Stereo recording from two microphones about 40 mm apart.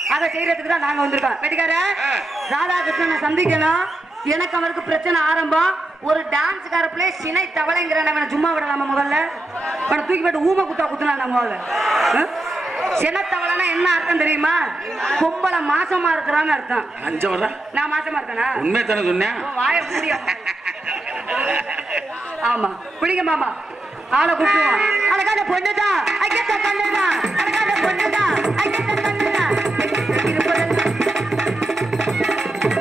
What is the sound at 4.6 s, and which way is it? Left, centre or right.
A woman's voice, centre.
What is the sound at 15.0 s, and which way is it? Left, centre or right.
Speech, centre.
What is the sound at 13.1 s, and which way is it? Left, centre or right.
A woman's voice, centre.